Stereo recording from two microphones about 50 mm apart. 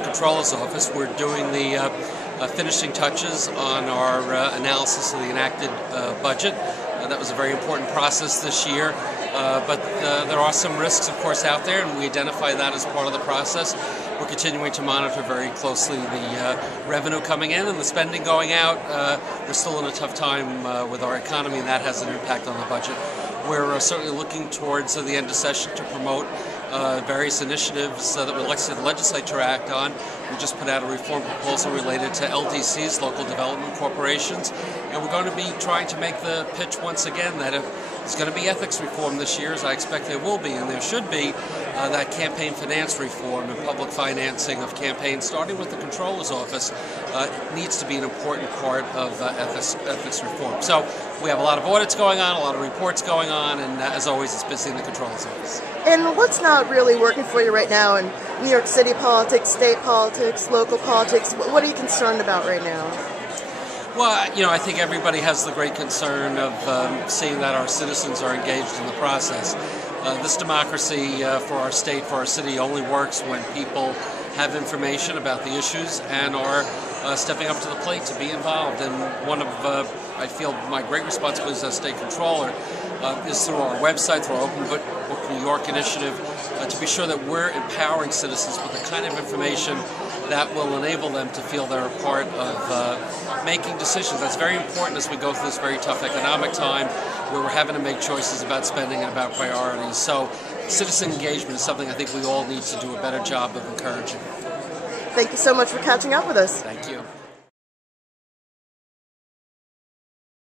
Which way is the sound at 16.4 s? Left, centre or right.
Centre.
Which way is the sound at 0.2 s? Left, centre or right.
Centre.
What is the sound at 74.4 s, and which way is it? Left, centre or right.
A man's voice, centre.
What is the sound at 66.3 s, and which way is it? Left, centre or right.
A man's voice, centre.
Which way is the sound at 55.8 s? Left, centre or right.
Right.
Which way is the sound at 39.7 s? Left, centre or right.
Centre.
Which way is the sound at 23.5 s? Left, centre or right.
Centre.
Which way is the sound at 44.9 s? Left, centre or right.
Centre.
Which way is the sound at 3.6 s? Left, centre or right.
Centre.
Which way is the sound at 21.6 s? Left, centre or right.
Centre.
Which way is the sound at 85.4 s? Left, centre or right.
Centre.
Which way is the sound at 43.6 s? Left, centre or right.
Centre.